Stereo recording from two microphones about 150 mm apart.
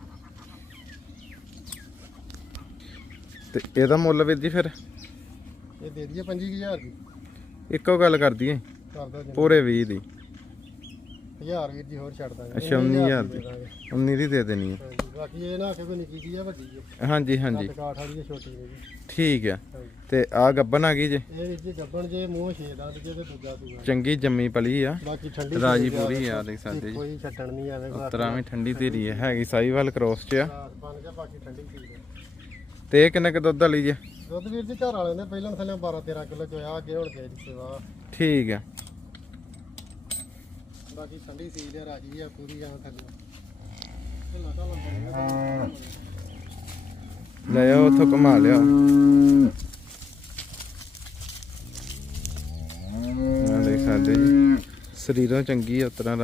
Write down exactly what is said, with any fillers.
ਤੇ ਇਹਦਾ ਮੁੱਲ ਵੀਰ ਜੀ ਫਿਰ ਇਹ ਦੇ ਦਈਏ ਪੱਚੀ ਹਜ਼ਾਰ ਦੀ। ਇੱਕੋ ਗੱਲ ਕਰ ਦਈਏ ਪੂਰੇ ਵੀਹ ਦੀ ਹਜ਼ਾਰ ਵੀਰ ਜੀ ਹੋਰ ਛੱਡ ਦਾਂਗੇ। ਅੱਛਾ ਉੱਨੀ ਹਜ਼ਾਰ ਦੀ ਉੱਨੀ ਦੀ ਦੇ ਦੇਣੀ ਹੈ। ਬਾਕੀ ਇਹ ਨਾ ਕਿ ਕੋਈ ਨਿੱਕੀ ਜੀ ਆ ਵੱਡੀ ਹੈ। ਹਾਂਜੀ ਹਾਂਜੀ ਕਾਠ ਵਾਲੀ ਹੈ ਛੋਟੀ ਹੈ ਜੀ। ਠੀਕ ਆ। ਤੇ ਆ ਗੱਬਣ ਆ ਗਈ ਜੇ ਇਹ ਵੀਰ ਜੀ ਗੱਬਣ ਜੇ ਮੂੰਹ ਛੇ ਦੰਦ ਜੇ ਤੇ ਦੂਜਾ ਸੂਆ ਚੰਗੀ ਜੰਮੀ ਪਲੀ ਆ। ਬਾਕੀ ਠੰਡੀ ਰਾਜੀ ਪੂਰੀ ਆ ਦੇਖ ਸਕਦੇ ਜੀ ਕੋਈ ਛੱਡਣ ਨਹੀਂ ਆਵੇ। ਉਤਰਾ ਵੀ ਠੰਡੀ ਧੀਰੀ ਹੈ ਹੈਗੀ ਸਾਈਵਾਲ ਕ੍ਰੋਸ ਚ ਆ ਬਣ ਗਿਆ। ਬਾਕੀ ਠੰਡੀ ਧੀਰੀ ਤੇ ਇਹ ਕਿੰਨੇ ਕ ਦੁੱਧ ਵਾਲੀ ਜੇ ਦੁੱਧ ਵੀਰ ਜੀ ਘਰ ਵਾਲੇ ਨੇ ਪਹਿਲਾਂ ਥੱਲੇ ਬਾਰਾਂ ਤੇਰਾਂ ਕਿਲੋ ਚੋਇਆ ਅੱਗੇ ਹੁਣ ਗਏ ਜੀ ਸੇਵਾ। ਠੀਕ ਆ। ਬਾਕੀ ਠੰਡੀ ਸੀਲ ਹੈ ਰਾਜੀ ਆ ਪੂਰੀ ਆ ਥੱਲੇ ਲੈ ਆਓ ਉੱਥੋਂ ਘੁਮਾ ਲਿਆ। ਦੇਖ ਸਕਦੇ ਜੀ ਸਰੀਰੋਂ ਚੰਗੀ ਆ ਉਤਰਾ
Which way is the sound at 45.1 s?
75° right (ahead or behind).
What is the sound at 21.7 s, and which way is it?
Speech, 60° right (ahead or behind).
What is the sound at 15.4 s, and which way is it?
Speech, 45° right (ahead or behind).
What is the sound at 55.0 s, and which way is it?
Speech, centre (ahead or behind).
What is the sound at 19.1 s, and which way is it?
Speech, 15° left (ahead or behind).